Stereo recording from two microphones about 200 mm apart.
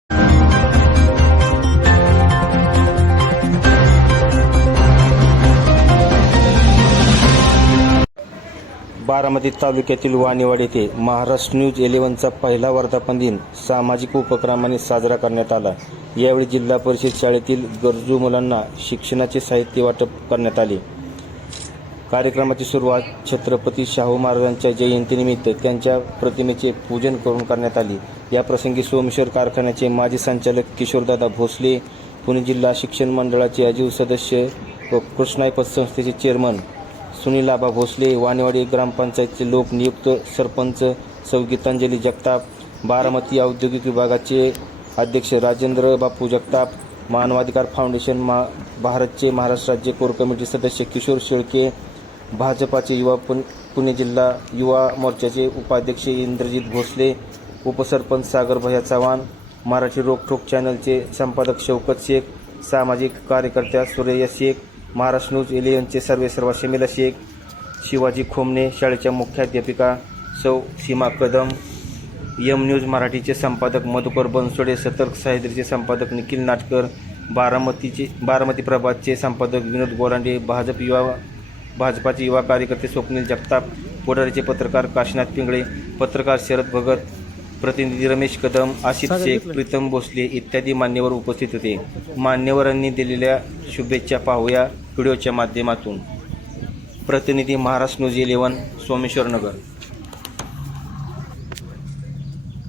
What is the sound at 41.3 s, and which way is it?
A man's voice, 25° right (ahead or behind).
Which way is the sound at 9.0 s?
30° right (ahead or behind).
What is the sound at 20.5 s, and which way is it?
A man's voice, 30° right (ahead or behind).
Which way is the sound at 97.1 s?
Centre (ahead or behind).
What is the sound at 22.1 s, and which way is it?
A man's voice, 25° right (ahead or behind).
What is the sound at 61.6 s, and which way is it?
A man's voice, 15° right (ahead or behind).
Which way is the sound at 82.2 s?
5° right (ahead or behind).